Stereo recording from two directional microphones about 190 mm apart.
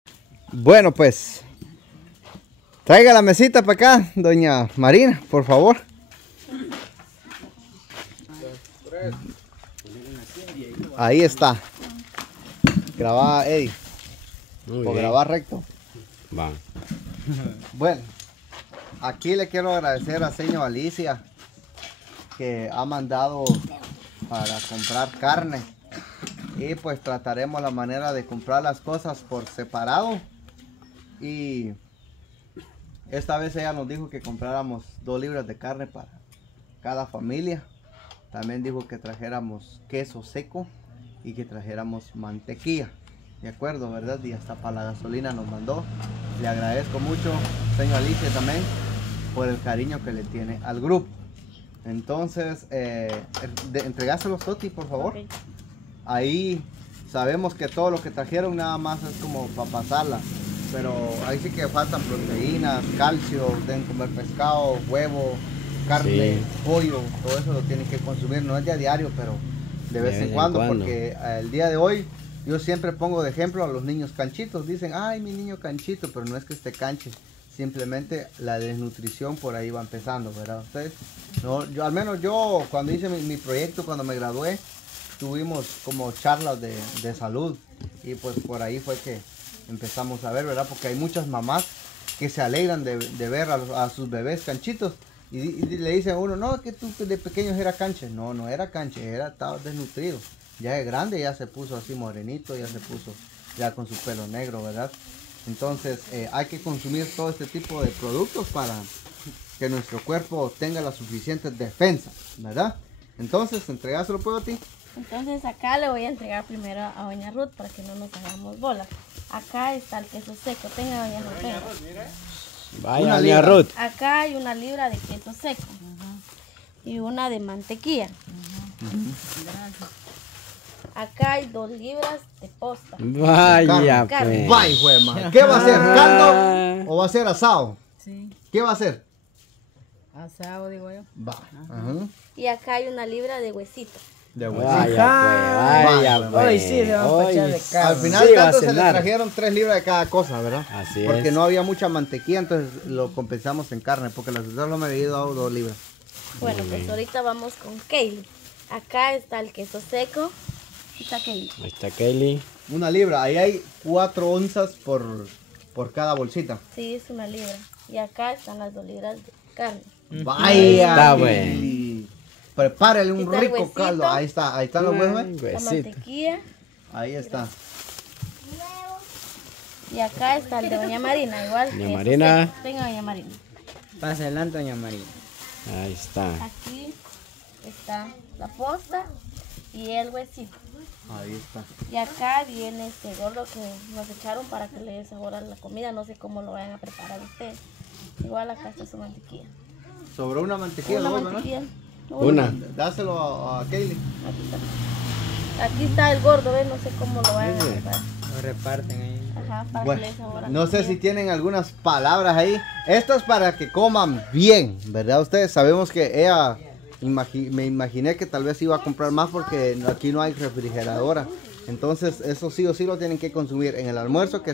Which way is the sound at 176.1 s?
40° right (ahead or behind).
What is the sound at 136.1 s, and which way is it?
Music, 25° left (ahead or behind).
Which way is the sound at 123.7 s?
5° left (ahead or behind).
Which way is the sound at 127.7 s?
15° right (ahead or behind).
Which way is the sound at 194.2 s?
5° right (ahead or behind).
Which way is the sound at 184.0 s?
10° right (ahead or behind).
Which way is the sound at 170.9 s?
25° left (ahead or behind).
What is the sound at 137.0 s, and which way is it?
Speech, 40° right (ahead or behind).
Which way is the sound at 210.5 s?
40° right (ahead or behind).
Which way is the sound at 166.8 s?
5° right (ahead or behind).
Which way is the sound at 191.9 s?
20° right (ahead or behind).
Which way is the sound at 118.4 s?
15° left (ahead or behind).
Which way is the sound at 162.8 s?
30° right (ahead or behind).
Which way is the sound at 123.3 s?
30° left (ahead or behind).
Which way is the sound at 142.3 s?
25° right (ahead or behind).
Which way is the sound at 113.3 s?
25° right (ahead or behind).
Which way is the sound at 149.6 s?
30° right (ahead or behind).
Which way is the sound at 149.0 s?
45° right (ahead or behind).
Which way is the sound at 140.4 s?
15° left (ahead or behind).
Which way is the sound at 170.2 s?
40° right (ahead or behind).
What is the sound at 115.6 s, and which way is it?
Speech, 5° left (ahead or behind).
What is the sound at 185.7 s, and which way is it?
Speech, 35° left (ahead or behind).